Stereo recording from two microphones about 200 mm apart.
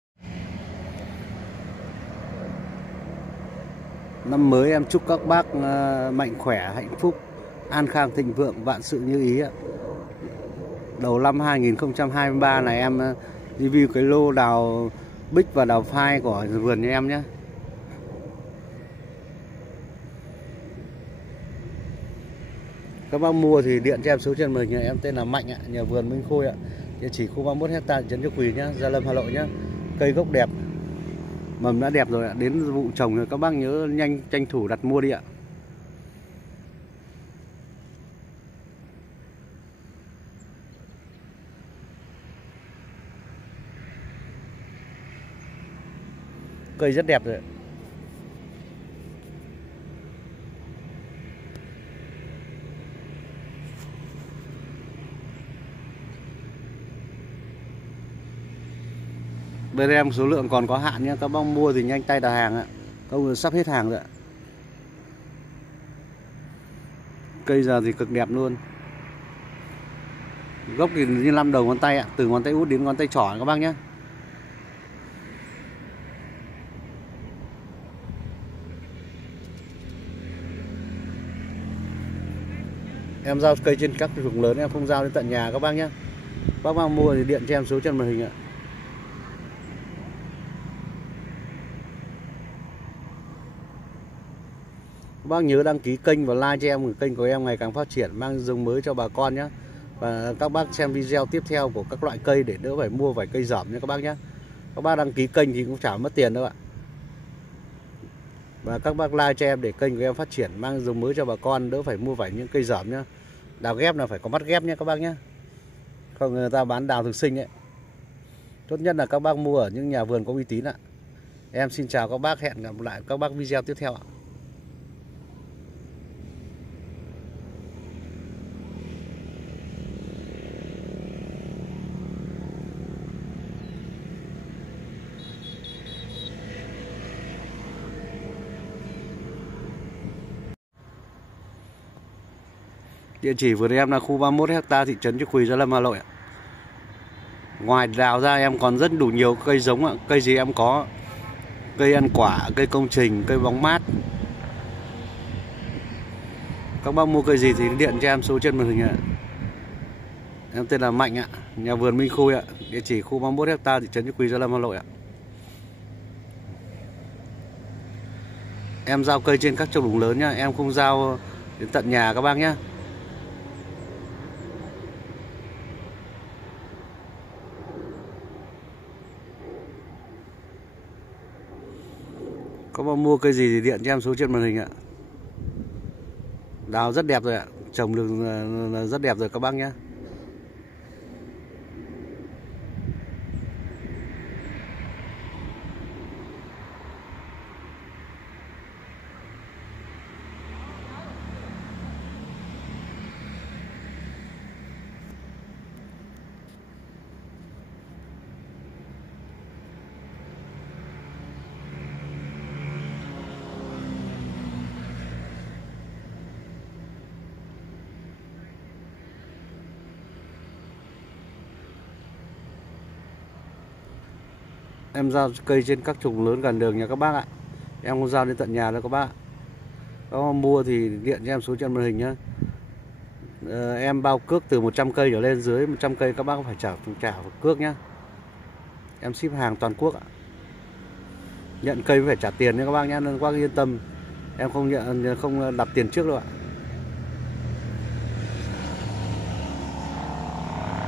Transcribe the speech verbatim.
Năm mới em chúc các bác mạnh khỏe, hạnh phúc, an khang thịnh vượng, vạn sự như ý ạ. Đầu năm hai nghìn không trăm hai mươi ba này em review cái lô đào bích và đào phai của vườn nhà em nhé. Các bác mua thì điện cho em số trên mình, em tên là Mạnh ạ, nhà vườn Minh Khôi ạ. Địa chỉ khu ba mươi mốt hecta, trấn Châu Quỳ nhá, Gia Lâm, Hà Nội nhá. Cây gốc đẹp, mầm đã đẹp rồi ạ. Đến vụ trồng rồi các bác nhớ nhanh tranh thủ đặt mua đi ạ. Cây rất đẹp rồi ạ. Bên em số lượng còn có hạn nhé, các bác mua thì nhanh tay đặt hàng ạ. Không sắp hết hàng rồi ạ. Cây giờ thì cực đẹp luôn. Gốc thì như năm đầu ngón tay ạ, từ ngón tay út đến ngón tay trỏ các bác nhé. Em giao cây trên các trục lớn, em không giao đến tận nhà các bác nhé. Bác bác mua thì điện cho em số trên màn hình ạ. Các bác nhớ đăng ký kênh và like cho em, kênh của em ngày càng phát triển, mang giống mới cho bà con nhé. Và các bác xem video tiếp theo của các loại cây để đỡ phải mua vài cây dởm nha các bác nhé. Các bác đăng ký kênh thì cũng chả mất tiền đâu ạ. Và các bác like cho em để kênh của em phát triển, mang giống mới cho bà con, đỡ phải mua phải những cây dởm nhá. Đào ghép là phải có mắt ghép nhé các bác nhé. Không người ta bán đào thực sinh ấy. Tốt nhất là các bác mua ở những nhà vườn có uy tín ạ. Em xin chào các bác, hẹn gặp lại các bác video tiếp theo ạ. Địa chỉ vườn em là khu ba mươi mốt hecta, thị trấn Châu Quỳ, Gia Lâm, Hà Nội ạ. Ngoài đào ra em còn rất đủ nhiều cây giống ạ. Cây gì em có. Cây ăn quả, cây công trình, cây bóng mát. Các bác mua cây gì thì điện cho em số trên màn hình ạ. Em tên là Mạnh ạ, nhà vườn Minh Khôi ạ. Địa chỉ khu ba mươi mốt hecta, thị trấn Châu Quỳ, Gia Lâm, Hà Nội ạ. Em giao cây trên các trục đường lớn nhá, em không giao đến tận nhà các bác nhé. Các bác mua cây gì thì điện cho em số trên màn hình ạ. Đào rất đẹp rồi ạ, trồng được rất đẹp rồi các bác nhé. Em giao cây trên các trục lớn gần đường nhà các bác ạ. Em không giao đến tận nhà đâu các bác. Các bác mua thì điện cho em số trên màn hình nhá. à, Em bao cước từ một trăm cây trở lên, dưới một trăm cây các bác phải trả trả cước nhá. Em ship hàng toàn quốc ạ. Nhận cây phải trả tiền nha các bác nhá, nên các bác yên tâm. Em không nhận không đặt tiền trước đâu ạ.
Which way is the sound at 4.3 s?
15° left (ahead or behind).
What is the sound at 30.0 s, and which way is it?
Speech, 15° left (ahead or behind).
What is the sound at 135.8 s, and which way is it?
Vehicle, 55° right (ahead or behind).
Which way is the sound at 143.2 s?
10° left (ahead or behind).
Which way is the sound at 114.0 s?
5° left (ahead or behind).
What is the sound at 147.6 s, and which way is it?
Speech, 10° left (ahead or behind).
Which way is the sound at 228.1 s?
10° left (ahead or behind).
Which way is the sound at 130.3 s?
50° right (ahead or behind).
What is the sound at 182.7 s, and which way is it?
Speech, 10° left (ahead or behind).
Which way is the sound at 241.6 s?
10° left (ahead or behind).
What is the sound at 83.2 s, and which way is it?
Speech, 10° left (ahead or behind).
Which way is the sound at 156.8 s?
10° left (ahead or behind).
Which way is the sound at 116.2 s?
5° left (ahead or behind).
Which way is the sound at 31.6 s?
15° left (ahead or behind).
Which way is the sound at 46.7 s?
10° left (ahead or behind).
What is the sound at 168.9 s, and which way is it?
Speech, 10° left (ahead or behind).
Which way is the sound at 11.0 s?
15° left (ahead or behind).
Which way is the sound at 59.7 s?
Centre (ahead or behind).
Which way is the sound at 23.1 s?
10° left (ahead or behind).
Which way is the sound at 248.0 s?
60° left (ahead or behind).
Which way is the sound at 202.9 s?
55° left (ahead or behind).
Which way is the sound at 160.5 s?
10° left (ahead or behind).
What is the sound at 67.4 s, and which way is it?
Speech, centre (ahead or behind).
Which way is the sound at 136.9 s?
45° right (ahead or behind).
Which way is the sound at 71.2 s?
5° left (ahead or behind).